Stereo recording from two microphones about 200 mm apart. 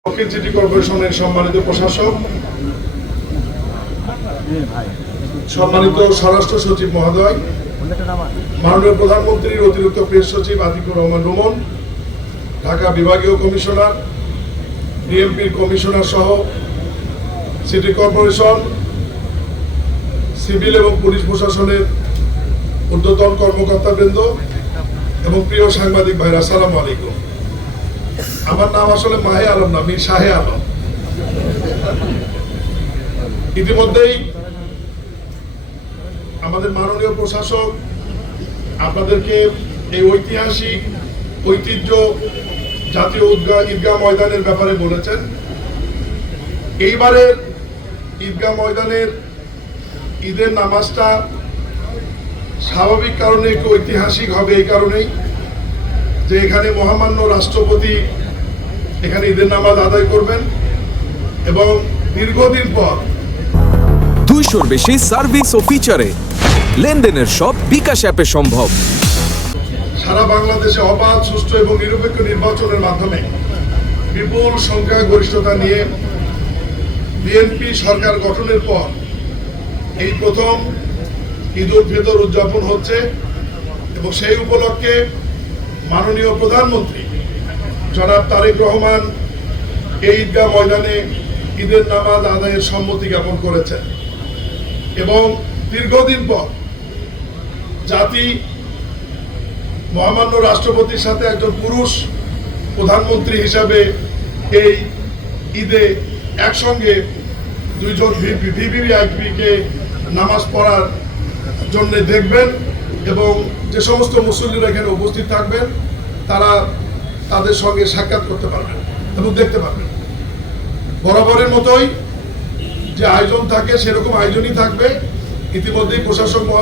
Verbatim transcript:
দক্ষিণ সিটি কর্পোরেশনের সম্মানিত প্রশাসক, সম্মানিত স্বরাষ্ট্র সচিব মহোদয়, মাননীয় প্রধানমন্ত্রীর অতিরিক্ত প্রেস সচিব আতিকুর রহমান রুমন, ঢাকা বিভাগীয় কমিশনার, ডিএমপির কমিশনার সহ সিটি কর্পোরেশন, সিভিল এবং পুলিশ প্রশাসনের ঊর্ধ্বতন কর্মকর্তাবৃন্দ এবং প্রিয় সাংবাদিক ভাইরা, আসসালামু আলাইকুম। আমার নাম আসলে মাহে আলম না, মীর শাহে আলম। ইতিমধ্যেই আমাদের মাননীয় প্রশাসক আপনাদেরকে এই ঐতিহাসিক ঐতিহ্য জাতীয় ঈদগাহ ময়দানের ব্যাপারে বলেছেন। এইবারের ঈদগাহ ময়দানের ঈদের নামাজটা স্বাভাবিক কারণে একটু ঐতিহাসিক হবে, এই কারণেই যে এখানে মহামান্য রাষ্ট্রপতি এখানে ঈদের নামাজ আদায় করবেন এবং দীর্ঘদিন পর দুইশোর বেশি সার্ভিস ও ফিচারে লেনদেনের সব বিকাশ অ্যাপে সম্ভব। সারা বাংলাদেশে অবাধ, সুষ্ঠু এবং নিরপেক্ষ নির্বাচনের মাধ্যমে বিপুল সংখ্যা গরিষ্ঠতা নিয়ে বিএনপি সরকার গঠনের পর এই প্রথম ঈদ উল ফিতর উদযাপন হচ্ছে এবং সেই উপলক্ষে মাননীয় প্রধানমন্ত্রী জনাব তারেক রহমান এই ঈদগাহ ময়দানে ঈদের নামাজ আদায়ের সম্মতি জ্ঞাপন করেছেন এবং দীর্ঘদিন পর জাতি মহামান্য রাষ্ট্রপতির সাথে একজন পুরুষ প্রধানমন্ত্রী হিসাবে এই ঈদে একসঙ্গে দুইজন ভিভিআইপিকে নামাজ পড়ার জন্য দেখবেন এবং যে সমস্ত মুসল্লিরা এখানে উপস্থিত থাকবেন তারা তাদের সঙ্গে সাক্ষাৎ করতে পারবেন এবং দেখতে পারবেন। বরাবরের মতোই যে আয়োজন থাকে সেরকম আয়োজনই থাকবে। ইতিমধ্যেই প্রশাসক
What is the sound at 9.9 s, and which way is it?
A man's voice, 60° right (ahead or behind).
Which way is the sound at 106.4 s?
45° right (ahead or behind).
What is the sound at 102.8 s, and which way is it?
A man's voice, 50° right (ahead or behind).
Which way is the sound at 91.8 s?
50° right (ahead or behind).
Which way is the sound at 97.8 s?
50° right (ahead or behind).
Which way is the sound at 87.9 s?
50° right (ahead or behind).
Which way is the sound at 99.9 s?
50° right (ahead or behind).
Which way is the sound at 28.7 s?
55° right (ahead or behind).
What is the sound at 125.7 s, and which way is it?
A man's voice, 60° right (ahead or behind).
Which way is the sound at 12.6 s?
55° right (ahead or behind).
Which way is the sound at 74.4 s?
50° right (ahead or behind).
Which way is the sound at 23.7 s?
55° right (ahead or behind).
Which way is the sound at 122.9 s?
60° right (ahead or behind).